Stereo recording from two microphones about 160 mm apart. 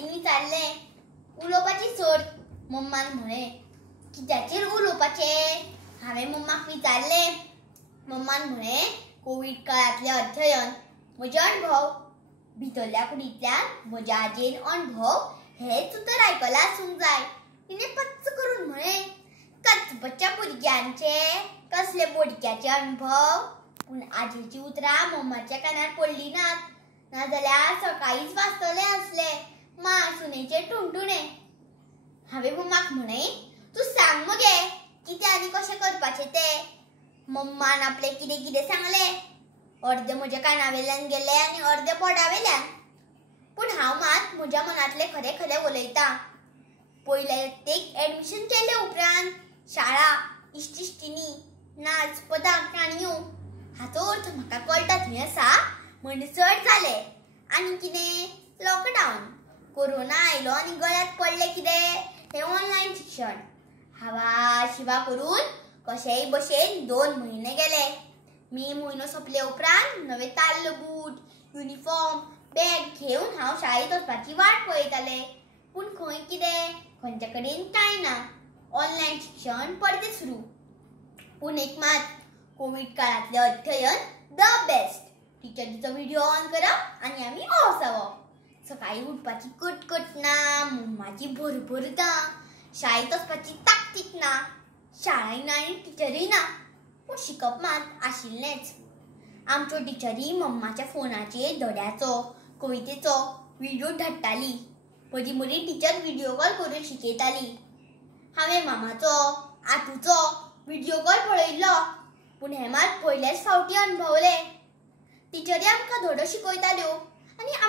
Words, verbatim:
मी चालले उलोवपाची सोड मम्मान म्हणे कित्याचेर उलोवपाचें हांवें मम्माक विचारलें मम्मान म्हणे कोविड काळांतलें अध्ययन म्हजे अणभव भितरल्या कुडींतल्यान म्हज्या आजयेन अणभव हेच उतर आयकलां आसूंक जाय तिणें पच्च करून म्हळें कचबच्या भुरग्यांचे कसले बोडक्याचे अणभव पूण आजयेची उतरां मम्माच्या कानार पडली नात नाजाल्यार सकाळींच वाचतलें आसलें मा सुनेचे टुणटुणे हांवें मम्माक म्हळें तूं सांग मगे कितें आनी कशें करपाचें तें मम्मान आपलें कितें कितें सांगलें अर्दे म्हज्या कानावेल्यान गेले आनी अर्दे पोटावेल्यान पूण हांव मात म्हज्या मनांतलें खरें खरें उलयतां पयल्या यत्तेक एडमिशन केले उपरांत शाळा इश्ट इश्टिणी नाच पदां काणयो हाचो अर्थ म्हाका कळटा थंय आसा म्हणजे चड जालें आनी कितें लॉकडावन कोरोना आयलो आनी गळ्यात पडलें कितें हें ऑनलायन शिक्षण हावा शिवा करून कशेय भशेन दोन म्हयने गेले मे म्हयनो सोंपले उपरांत नवे ताल्ल बूट युनिफॉर्म बॅग घेवन हांव शाळेंत वचपाची वाट पळयतालें पूण खंय कितें खंयचे कडेन कांय ना ऑनलायन शिक्षण परते सुरू पूण एक मात कोविड काळांतलें अध्ययन द बेस्ट टिचरीचो व्हिडिओ ऑन करप आनी आमी ऑफ जावप सकाळीं उठपाची कटकट ना मम्माची भरभर ना शाळेंत वचपाची ताकतीक ना शाळाय ना आनी टिचरूय ना पूण शिकप मात आशिल्लेंच आमच्यो टिचरी मम्माच्या फोनाचेर धड्याचो कवितेचो व्हिडिओ धाडटाली मदीं मदीं टिचर व्हिडिओ कॉल करून शिकयताली हांवें मामाचो आतूचो व्हिडिओ कॉल पळयल्लो पूण हें मात पयलेच फावटी अणभवलें टिचरी आमकां धडो शिकयताल्यो आनी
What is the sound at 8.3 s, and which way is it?
A child's voice, 20° left (ahead or behind).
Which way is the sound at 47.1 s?
20° left (ahead or behind).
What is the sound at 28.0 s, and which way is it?
A woman's voice, 20° left (ahead or behind).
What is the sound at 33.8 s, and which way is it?
A woman's voice, 25° left (ahead or behind).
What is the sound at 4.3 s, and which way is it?
A child's voice, 20° left (ahead or behind).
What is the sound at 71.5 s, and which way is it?
A child's voice, 20° left (ahead or behind).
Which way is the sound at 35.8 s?
20° left (ahead or behind).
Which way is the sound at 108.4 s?
20° left (ahead or behind).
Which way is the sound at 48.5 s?
20° left (ahead or behind).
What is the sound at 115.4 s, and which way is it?
A woman's voice, 20° left (ahead or behind).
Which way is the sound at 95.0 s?
20° left (ahead or behind).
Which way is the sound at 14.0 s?
20° left (ahead or behind).